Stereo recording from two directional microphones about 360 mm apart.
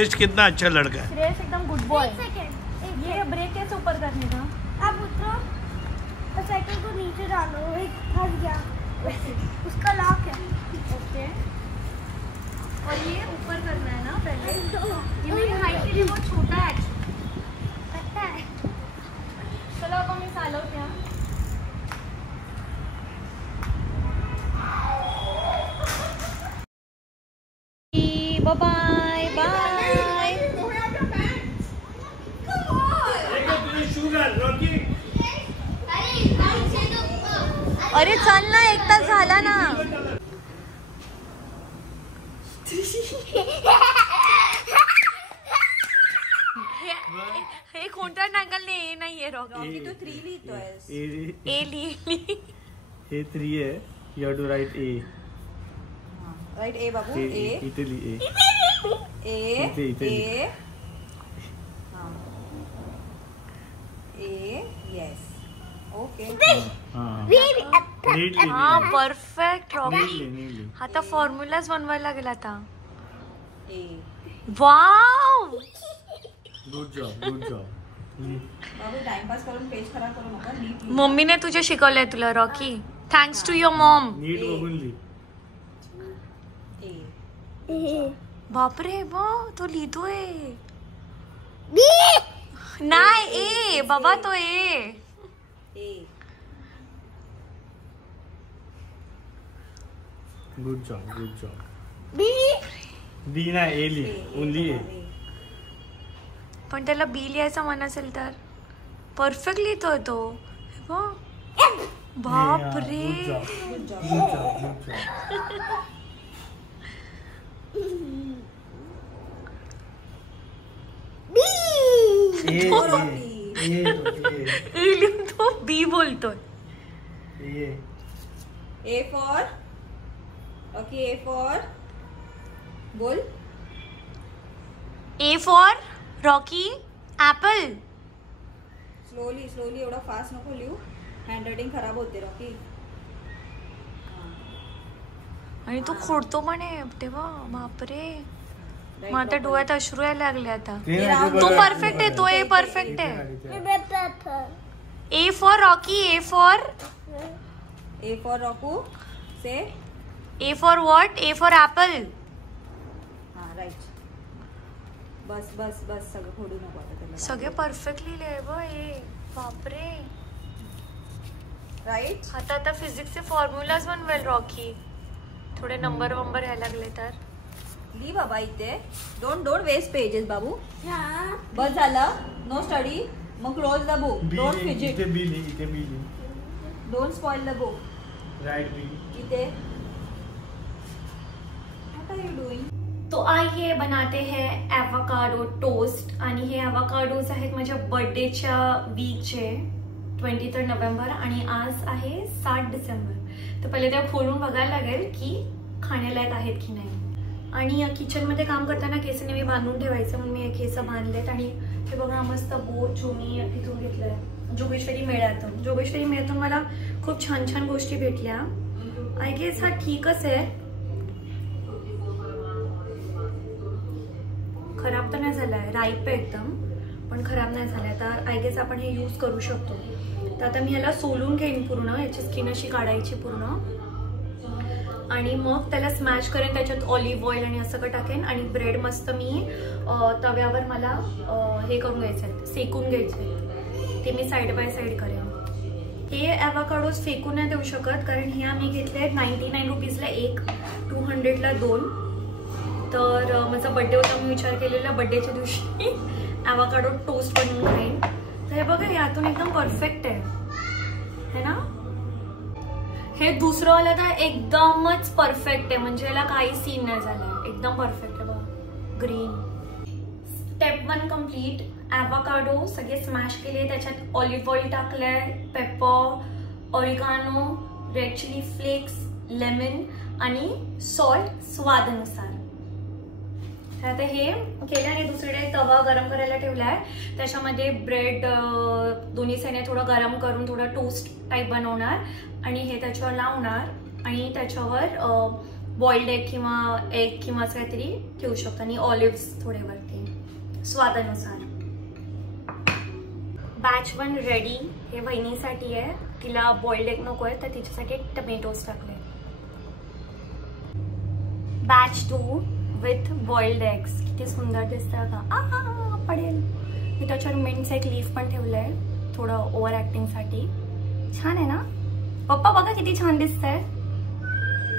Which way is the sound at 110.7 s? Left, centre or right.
Centre.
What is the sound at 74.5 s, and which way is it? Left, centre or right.
Speech, centre.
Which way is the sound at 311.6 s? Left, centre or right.
Centre.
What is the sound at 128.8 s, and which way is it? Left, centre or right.
A woman's voice, centre.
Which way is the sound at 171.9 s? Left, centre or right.
Centre.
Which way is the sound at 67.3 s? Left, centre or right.
Left.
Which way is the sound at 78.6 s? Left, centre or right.
Centre.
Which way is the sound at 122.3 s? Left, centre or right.
Centre.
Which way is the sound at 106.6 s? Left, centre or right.
Centre.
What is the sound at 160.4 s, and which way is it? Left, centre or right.
A woman's voice, centre.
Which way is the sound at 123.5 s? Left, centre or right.
Centre.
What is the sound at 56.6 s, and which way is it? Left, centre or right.
A woman's voice, centre.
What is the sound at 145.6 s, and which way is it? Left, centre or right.
A woman's voice, centre.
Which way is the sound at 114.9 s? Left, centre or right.
Centre.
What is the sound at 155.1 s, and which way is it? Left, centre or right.
A woman's voice, centre.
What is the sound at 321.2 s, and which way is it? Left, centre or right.
A woman's voice, centre.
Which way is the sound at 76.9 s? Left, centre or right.
Centre.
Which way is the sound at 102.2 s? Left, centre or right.
Centre.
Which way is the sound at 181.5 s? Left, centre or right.
Centre.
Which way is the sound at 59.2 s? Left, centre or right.
Centre.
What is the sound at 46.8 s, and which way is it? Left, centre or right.
A woman's voice, centre.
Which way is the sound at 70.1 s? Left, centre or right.
Centre.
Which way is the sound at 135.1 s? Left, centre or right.
Centre.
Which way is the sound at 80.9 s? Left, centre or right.
Centre.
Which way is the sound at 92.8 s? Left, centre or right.
Centre.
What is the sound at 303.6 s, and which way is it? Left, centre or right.
A woman's voice, centre.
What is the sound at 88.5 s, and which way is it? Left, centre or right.
A woman's voice, centre.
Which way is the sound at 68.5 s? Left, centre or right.
Centre.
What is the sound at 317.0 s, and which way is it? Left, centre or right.
A woman's voice, centre.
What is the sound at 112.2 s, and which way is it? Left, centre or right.
A woman's voice, centre.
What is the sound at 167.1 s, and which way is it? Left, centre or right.
A woman's voice, centre.